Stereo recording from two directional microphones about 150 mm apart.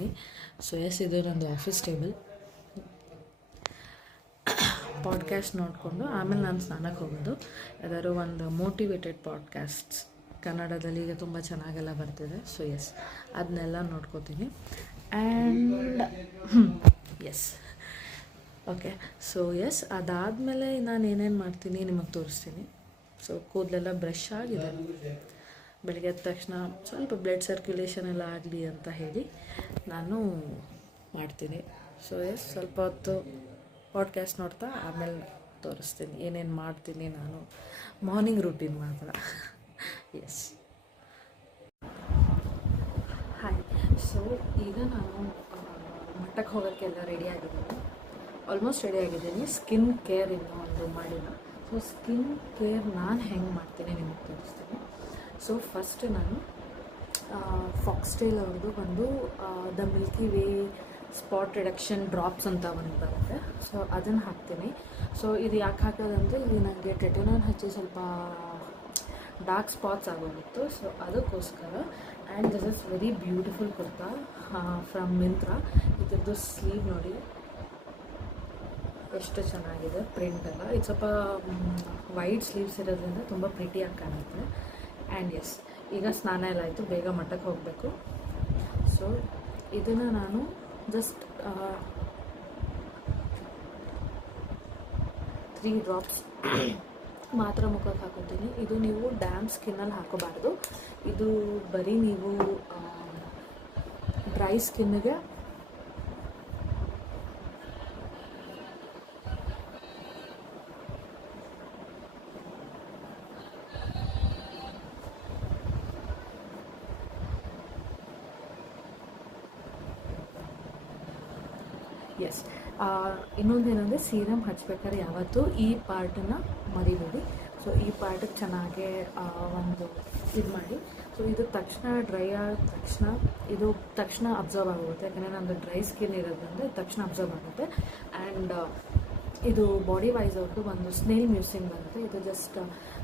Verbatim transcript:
So S, ಇದು ನಂದು office table. Podcast ನೋಡಿಕೊಂಡು ಆಮೇಲೆ ನಾನು ಸ್ನಾನಕ್ಕೆ ಹೋಗೋದು. ಯಾವ್ದಾದ್ರು ಒಂದು ಮೋಟಿವೇಟೆಡ್ ಪಾಡ್ಕ್ಯಾಸ್ಟ್ಸ್ ಕನ್ನಡದಲ್ಲಿ ಈಗ ತುಂಬ ಚೆನ್ನಾಗೆಲ್ಲ ಬರ್ತಿದೆ. ಸೊ ಎಸ್, ಅದನ್ನೆಲ್ಲ ನೋಡ್ಕೋತೀನಿ. And yes okay. So S, ಅದಾದಮೇಲೆ ನಾನು ಏನೇನು ಮಾಡ್ತೀನಿ ನಿಮಗೆ ತೋರಿಸ್ತೀನಿ. ಸೊ ಕೂದಲೆಲ್ಲ ಬ್ರಷ್ ಆಗಿದೆ. ಬೆಳಗ್ಗೆ ಎದ್ದ ತಕ್ಷಣ ಸ್ವಲ್ಪ ಬ್ಲಡ್ ಸರ್ಕ್ಯುಲೇಷನ್ ಎಲ್ಲ ಆಗಲಿ ಅಂತ ಹೇಳಿ ನಾನು ಮಾಡ್ತೀನಿ. ಸೊ ಎಸ್, ಸ್ವಲ್ಪ ಹೊತ್ತು ಪಾಡ್ಕ್ಯಾಸ್ಟ್ ನೋಡ್ತಾ ಆಮೇಲೆ ತೋರಿಸ್ತೀನಿ ಏನೇನು ಮಾಡ್ತೀನಿ ನಾನು ಮಾರ್ನಿಂಗ್ ರೂಟೀನ್ ಮಾತ್ರ. S, hi. ಸೊ ಈಗ ನಾನು ಮಠಕ್ಕೆ ಹೋಗೋಕ್ಕೆಲ್ಲ ರೆಡಿ ಆಗಿದ್ದೀನಿ. ಆಲ್ಮೋಸ್ಟ್ ರೆಡಿ ಆಗಿದ್ದೀನಿ. ಸ್ಕಿನ್ ಕೇರ್ ಇನ್ನೂ ಒಂದು ಮಾಡಿಲ್ಲ. ಸೊ ಸ್ಕಿನ್ ಕೇರ್ ನಾನು ಹೆಂಗೆ ಮಾಡ್ತೀನಿ ನಿಮಗೆ ತೋರಿಸ್ತೀನಿ. ಸೊ ಫಸ್ಟ್ ನಾನು ಫಾಕ್ಸ್ಟೈಲ್ ಅವ್ರದ್ದು ಒಂದು the Milky way spot reduction drops ಅಂತ ಒಂದು ಬರುತ್ತೆ. ಸೊ ಅದನ್ನು ಹಾಕ್ತೀನಿ. ಸೊ ಇದು ಯಾಕೆ ಹಾಕೋದಂದರೆ ಇಲ್ಲಿ ನನಗೆ ಟೆಟನಾನ್ ಹಚ್ಚಿ ಸ್ವಲ್ಪ ಡಾರ್ಕ್ ಸ್ಪಾಟ್ಸ್ ಆಗೋಗಿತ್ತು. ಸೊ ಅದಕ್ಕೋಸ್ಕರ. And this is very beautiful kurta from Myntra. ಇದ್ರದ್ದು ಸ್ಲೀವ್ ನೋಡಿ ಎಷ್ಟು ಚೆನ್ನಾಗಿದೆ ಪ್ರಿಂಟ್ ಎಲ್ಲ. ಇದು ಸ್ವಲ್ಪ ವೈಟ್ ಸ್ಲೀವ್ಸ್ ಇರೋದ್ರಿಂದ ತುಂಬ ಪ್ರಿಟಿಯಾಗಿ ಕಾಣುತ್ತೆ. ಆ್ಯಂಡ್ ಎಸ್, ಈಗ ಸ್ನಾನ ಎಲ್ಲ ಆಯಿತು, ಬೇಗ ಮಠಕ್ಕೆ ಹೋಗಬೇಕು. ಸೊ ಇದನ್ನು ನಾನು ಜಸ್ಟ್ ತ್ರೀ ಡ್ರಾಪ್ಸ್ ಮಾತ್ರ ಮುಖಕ್ಕೆ ಹಾಕೋತೀನಿ. ಇದು ನೀವು ಡ್ಯಾಮ್ ಸ್ಕಿನ್ನಲ್ಲಿ ಹಾಕೋಬಾರ್ದು. ಇದು ಬರೀ ನೀವು ಡ್ರೈ ಸ್ಕಿನ್ನಿಗೆ ಎಸ್ ಇನ್ನೊಂದೇನೆಂದರೆ ಸೀರಮ್ ಹಚ್ಬೇಕಾದ್ರೆ ಯಾವತ್ತೂ ಈ ಪಾರ್ಟನ್ನು ಮರಿಬೇಡಿ. ಸೊ ಈ ಪಾರ್ಟಿಗೆ ಚೆನ್ನಾಗೆ ಒಂದು ಇದು ಮಾಡಿ. ಸೊ ಇದು ತಕ್ಷಣ ಡ್ರೈ ಆದ ತಕ್ಷಣ ಇದು ತಕ್ಷಣ ಅಬ್ಸರ್ವ್ ಆಗುತ್ತೆ. ಯಾಕಂದರೆ ನಮ್ಮದು ಡ್ರೈ ಸ್ಕಿನ್ ಇರೋದ್ರಿಂದ ತಕ್ಷಣ ಅಬ್ಸರ್ವ್ ಆಗುತ್ತೆ. ಆ್ಯಂಡ್ ಇದು ಬಾಡಿ ವೈಸ್ ಅವ್ರದ್ದು ಒಂದು ಸ್ನೇಲ್ ಮ್ಯೂಸಿಂಗ್ ಬರುತ್ತೆ. ಇದು ಜಸ್ಟ್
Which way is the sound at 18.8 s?
15° left (ahead or behind).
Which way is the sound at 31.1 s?
60° left (ahead or behind).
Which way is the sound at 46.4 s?
10° left (ahead or behind).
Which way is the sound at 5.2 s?
5° left (ahead or behind).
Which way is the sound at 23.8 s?
5° left (ahead or behind).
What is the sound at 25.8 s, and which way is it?
Speech, 15° left (ahead or behind).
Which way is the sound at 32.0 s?
30° left (ahead or behind).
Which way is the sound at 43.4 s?
10° left (ahead or behind).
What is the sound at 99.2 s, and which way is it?
Speech, 15° left (ahead or behind).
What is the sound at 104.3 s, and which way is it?
A woman's voice, 25° left (ahead or behind).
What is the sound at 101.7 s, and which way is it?
Speech, 5° left (ahead or behind).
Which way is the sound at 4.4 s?
5° left (ahead or behind).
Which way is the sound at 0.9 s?
65° left (ahead or behind).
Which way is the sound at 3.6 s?
50° right (ahead or behind).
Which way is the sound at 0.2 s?
35° left (ahead or behind).